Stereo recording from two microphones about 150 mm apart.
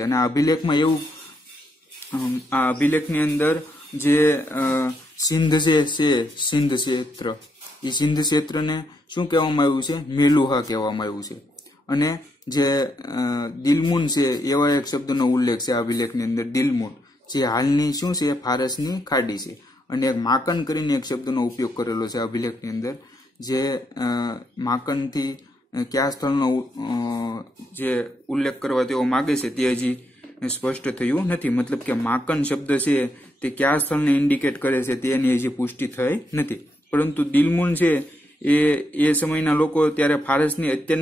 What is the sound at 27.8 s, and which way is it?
Speech, 10° left (ahead or behind).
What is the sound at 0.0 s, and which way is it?
Speech, 25° left (ahead or behind).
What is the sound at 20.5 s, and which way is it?
Speech, 25° left (ahead or behind).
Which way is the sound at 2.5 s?
10° left (ahead or behind).